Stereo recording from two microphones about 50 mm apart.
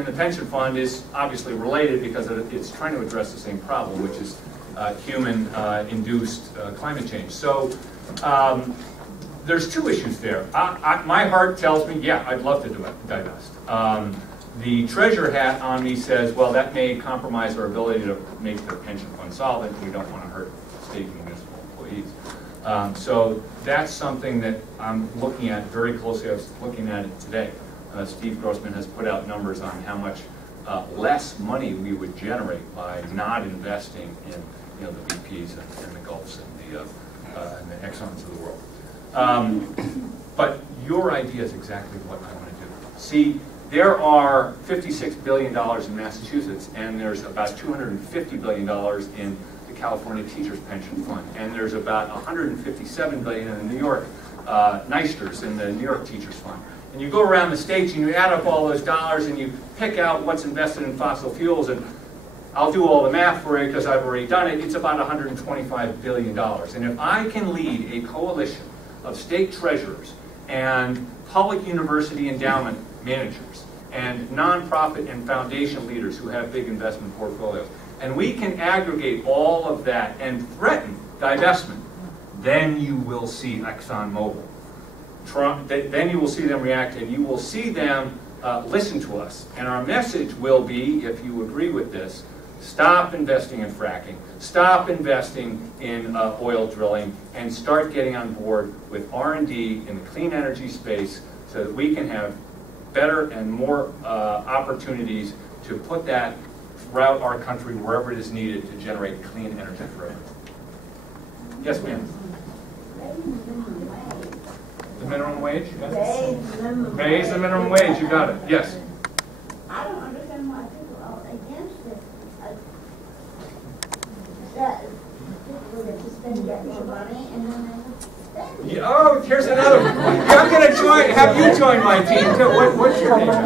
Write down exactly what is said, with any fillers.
The pension fund is obviously related because it's trying to address the same problem, which is uh, human-induced uh, uh, climate change. So um, there's two issues there. I, I, my heart tells me, yeah, I'd love to divest. Um, the treasurer hat on me says, well, that may compromise our ability to make the pension fund solvent. We don't want to hurt state and municipal employees. Um, so that's something that I'm looking at very closely. I was looking at it today. Uh, Steve Grossman has put out numbers on how much uh, less money we would generate by not investing in, you know, the B Ps and, and the Gulfs and the, uh, uh, and the Exxons of the world. Um, but your idea is exactly what I want to do. See, there are fifty-six billion dollars in Massachusetts, and there's about two hundred fifty billion dollars in the California Teachers Pension Fund, and there's about one hundred fifty-seven billion dollars in the New York uh, Neisters in the New York Teachers Fund. And you go around the states and you add up all those dollars and you pick out what's invested in fossil fuels, and I'll do all the math for you because I've already done it. It's about one hundred twenty-five billion dollars. And if I can lead a coalition of state treasurers and public university endowment managers and nonprofit and foundation leaders who have big investment portfolios, and we can aggregate all of that and threaten divestment, then you will see ExxonMobil. Trump, then you will see them react, and you will see them uh, listen to us. And our message will be, if you agree with this, stop investing in fracking, stop investing in uh, oil drilling, and start getting on board with R and D in the clean energy space so that we can have better and more uh, opportunities to put that throughout our country wherever it is needed to generate clean energy forever. Yes, ma'am? The minimum wage? Yes. Raise the minimum wage. Raise the minimum wage, you got it. Yes. I don't understand why people are against it. That people get to spend get more money and then they spend it. Oh, here's another one. I'm going to join, have you join my team too. What, what's your name?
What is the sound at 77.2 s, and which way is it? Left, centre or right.
Speech, left.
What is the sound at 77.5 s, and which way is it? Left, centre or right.
A man's voice, centre.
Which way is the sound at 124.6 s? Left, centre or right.
Centre.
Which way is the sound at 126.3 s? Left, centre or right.
Centre.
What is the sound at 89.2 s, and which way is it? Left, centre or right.
A man's voice, centre.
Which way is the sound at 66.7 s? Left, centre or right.
Centre.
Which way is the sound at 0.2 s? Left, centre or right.
Centre.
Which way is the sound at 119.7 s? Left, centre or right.
Centre.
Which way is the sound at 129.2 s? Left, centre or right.
Centre.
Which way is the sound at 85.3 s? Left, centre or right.
Centre.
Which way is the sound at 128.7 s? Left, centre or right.
Centre.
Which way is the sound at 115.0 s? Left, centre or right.
Centre.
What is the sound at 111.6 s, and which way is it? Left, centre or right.
A man's voice, centre.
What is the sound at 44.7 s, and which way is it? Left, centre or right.
A man's voice, centre.